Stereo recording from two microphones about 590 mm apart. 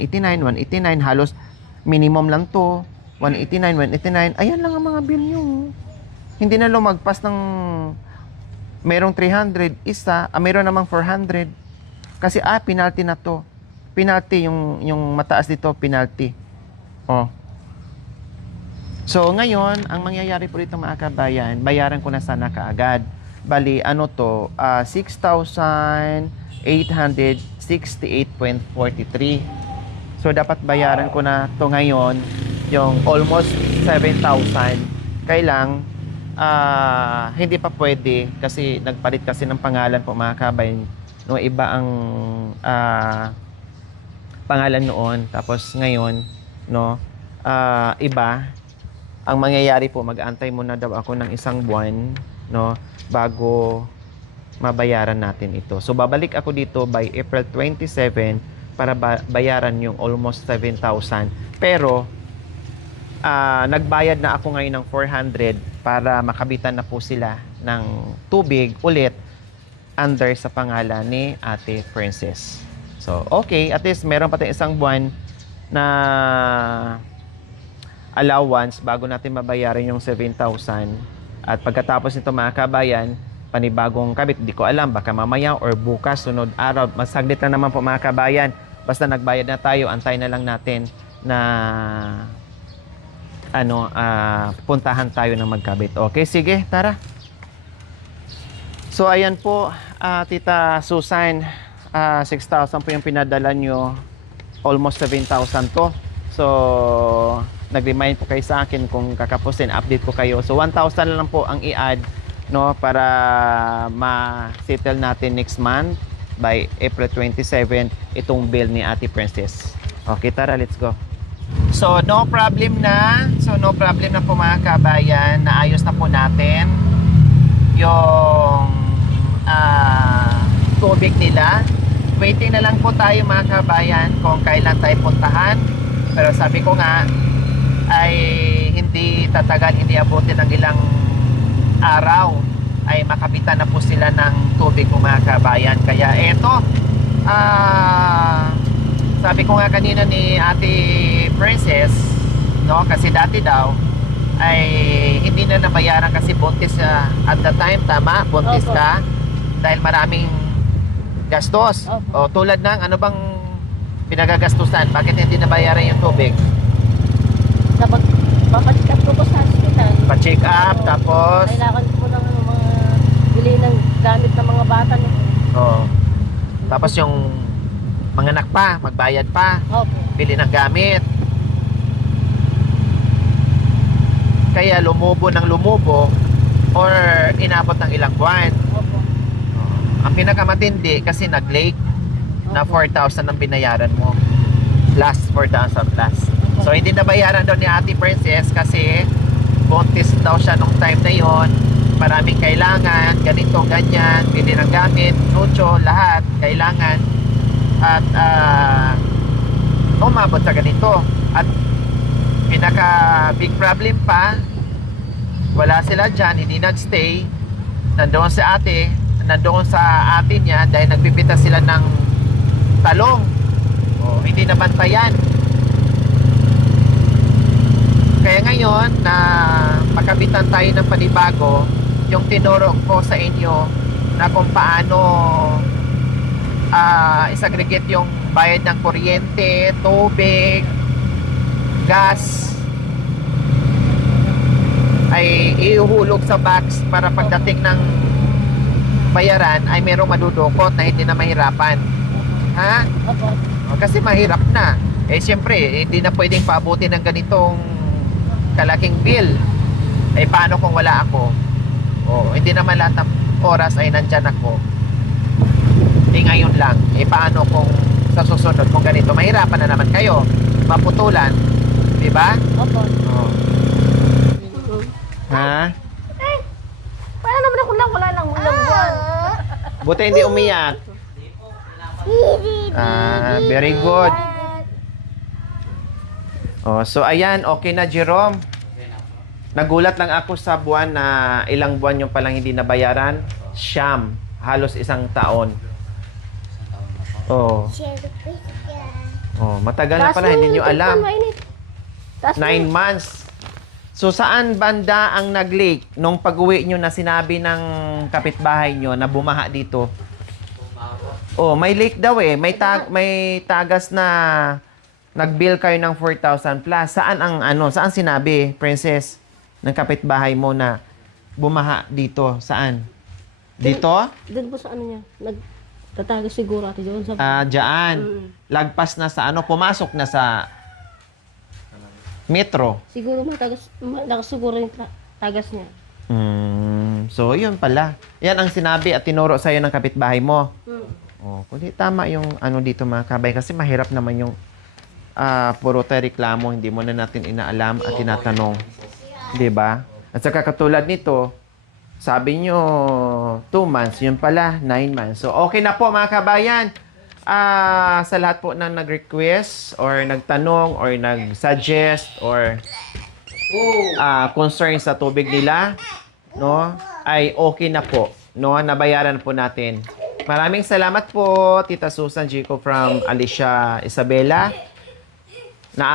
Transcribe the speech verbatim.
eighty-nine, one eighty-nine, halos minimum lang to. one eighty-nine, one eighty-nine, ayan lang ang mga bill nyo. Hindi na lumagpas ng merong three hundred, isa, ah, meron namang four hundred. Kasi ah, penalty na to. Penalty, yung, yung mataas dito, penalty. Oh. So, ngayon, ang mangyayari po dito mga kabayan, bayaran ko na sana kaagad. Bali, ano to, uh, six thousand eight hundred sixty-eight point four three. So, dapat bayaran ko na to ngayon, yung almost seven thousand. Kailang, uh, hindi pa pwede kasi nagpalit kasi ng pangalan po mga kabayan. No, iba ang uh, pangalan noon. Tapos ngayon, no, uh, iba. Ang mangyayari po, mag-aantay muna daw ako ng isang buwan, no, bago mabayaran natin ito. So, babalik ako dito by April twenty-seven para ba bayaran yung almost seven thousand. Pero, uh, nagbayad na ako ngayon ng four hundred para makabitan na po sila ng tubig ulit under sa pangalan ni Ate Princess. So, okay. At least, meron pa tayong isang buwan na allowance bago natin mabayaran yung seven thousand. At pagkatapos nito mga kabayan, panibagong kabit, di ko alam, baka mamaya or bukas, sunod araw, masaglit na naman po mga kabayan. Basta nagbayad na tayo, antay na lang natin na ano, uh, puntahan tayo ng magkabit. Okay, sige, tara. So, ayan po, uh, Tita Susan, uh, six thousand po yung pinadala nyo, almost seven thousand to. So, nag-remind po kayo sa akin kung kakapusin, update ko kayo. So, one thousand lang po ang i-add, no, para ma-settle natin next month by April twenty-seven itong bill ni Ate Princess. Okay, tara, let's go. So, no problem na. So, no problem na po mga kabayan. Naayos na po natin yung uh, tubig nila. Waiting na lang po tayo mga kabayan kung kailan tayo puntahan. Pero sabi ko nga, ay hindi tatagal, hindi abutin ng ilang araw ay makapitan na po sila ng tubig po mga kabayan. Kaya eto, uh, sabi ko nga kanina ni Ate Princess, no, kasi dati daw ay hindi na nabayaran kasi buntis uh, at the time, tama? Buntis Opo. Ka dahil maraming gastos. Opo. O tulad ng ano bang pinagagastusan? Bakit hindi nabayaran yung tubig? Dapat papacheck up ko po sa hospital. Pa-check up, so, tapos kailangan po ng mga bili ng gamit ng mga bata niya. Oo. Tapos yung mga anak pa, magbayad pa. Opo. Bili ng gamit. Kaya lumubo ng lumubo or inabot ng ilang buwan. Opo. Ang pinakamatindi kasi nag-lake na four thousand ang binayaran mo. Last four thousand plus. So hindi nabayaran daw ni Ate Princess kasi buntis daw siya nung time na yon. Maraming kailangan, ganito, ganyan, bili ng gamit, nucho, lahat, kailangan. At uh, umabot sa ganito. At pinaka big problem pa, wala sila dyan, hindi nagstay. Nandoon si ate, nandoon sa ate niya dahil nagbibita sila ng talong. O, hindi nabantayan. Kaya ngayon na makabitan tayo ng panibago, yung tinuro ko sa inyo na kung paano uh, isaggregate yung bayad ng kuryente, tubig, gas, ay ihuhulog sa box para pagdating ng bayaran ay merong madudukot na hindi na mahirapan. Ha? O, kasi mahirap na. Eh siyempre, hindi na pwedeng paabutin ng ganitong kalaking bill. Eh paano kung wala ako? O, hindi naman lahat ng oras ay nandyan ako. Eh ngayon lang. Eh paano kung sa susunod kung ganito? Mahirapan na naman kayo. Maputulan. Diba? Opo. O. Ha? Eh, paano naman ako lang? Wala lang ulang buwan. Buti hindi umiyak. Ah, very good. Oh, so ayan, okay na Jerome. Nagulat lang ako sa buwan na ilang buwan yung palang hindi nabayaran. Siyam, halos isang taon. Oh. Oh, matagal na pala, hindi nyo alam. Nine months. So saan banda ang nag-leak nung pag-uwi nyo na sinabi ng kapitbahay nyo na bumaha dito? Oh, may leak daw eh. May tag may tagas na nag-bill kayo ng four thousand plus. Saan ang ano? Saan sinabi, Princess, ng kapitbahay mo na bumaha dito? Saan? Dito? Doon po sa ano niya. Nagtatagas siguro ate doon sa Ah, diyan. Mm. Lagpas na sa ano, pumasok na sa metro. Siguro matagas, malakas siguro yung tagas niya. Mm, so, yun pala. Yan ang sinabi at tinuro sa'yo ng kapitbahay mo. Mm. Oh, kundi tama yung ano dito mga kabay. Kasi mahirap naman yung uh, puro tayo reklamo. Hindi mo na natin inaalam at tinatanong. Diba? At saka katulad nito, sabi nyo two months. Yun pala, nine months. So, okay na po mga kabayan. Uh, sa lahat po ng nag-request or nagtanong or nag-suggest or uh, concern sa tubig nila, no, ay okay na po, no, nabayaran po natin. Maraming salamat po, Tita Susan Jico from Alicia Isabela.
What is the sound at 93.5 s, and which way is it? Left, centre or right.
Speech, left.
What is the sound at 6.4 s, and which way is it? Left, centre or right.
Speech, left.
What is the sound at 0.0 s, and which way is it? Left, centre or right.
Speech, left.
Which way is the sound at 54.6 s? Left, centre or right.
Left.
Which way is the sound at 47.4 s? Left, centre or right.
Left.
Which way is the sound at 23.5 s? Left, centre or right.
Left.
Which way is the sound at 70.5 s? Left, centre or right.
Left.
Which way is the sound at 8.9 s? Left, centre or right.
Left.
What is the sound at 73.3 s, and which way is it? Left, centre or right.
Speech, left.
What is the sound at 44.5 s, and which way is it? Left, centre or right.
Speech, left.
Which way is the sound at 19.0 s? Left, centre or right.
Left.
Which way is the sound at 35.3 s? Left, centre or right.
Left.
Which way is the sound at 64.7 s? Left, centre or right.
Left.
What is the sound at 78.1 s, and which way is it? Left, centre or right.
A man's voice, left.